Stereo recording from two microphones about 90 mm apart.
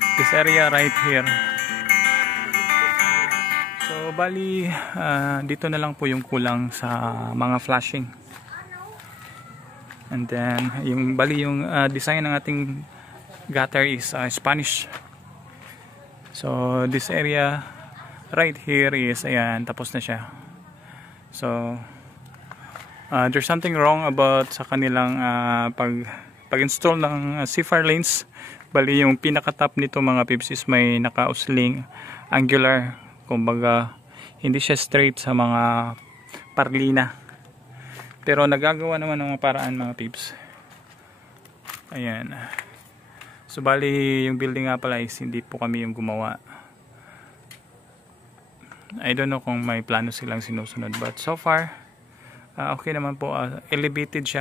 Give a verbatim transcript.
this area right here. So bali uh, dito na lang po yung kulang sa mga flashing. And then yung bali yung uh, design ng ating gutter is uh, Spanish. So this area right here is ayan, tapos na siya. So uh, there's something wrong about sa kanilang uh, pag pag-install ng uh, C F R lanes. Bali yung pinaka-top nito mga pips is may naka-usling angular, kumbaga hindi siya straight sa mga parlina. Pero nagagawa naman ng mga paraan mga pips. Ayan. So bali yung building nga pala is hindi po kami yung gumawa. I don't know kung may plano silang sinusunod, but so far uh, okay naman po, uh, elevated siya.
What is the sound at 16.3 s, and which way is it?
Speech, 45° right (ahead or behind).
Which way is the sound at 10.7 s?
45° right (ahead or behind).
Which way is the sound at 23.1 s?
20° right (ahead or behind).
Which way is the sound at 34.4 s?
80° right.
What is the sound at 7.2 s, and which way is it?
Speech, 40° right (ahead or behind).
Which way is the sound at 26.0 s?
25° right (ahead or behind).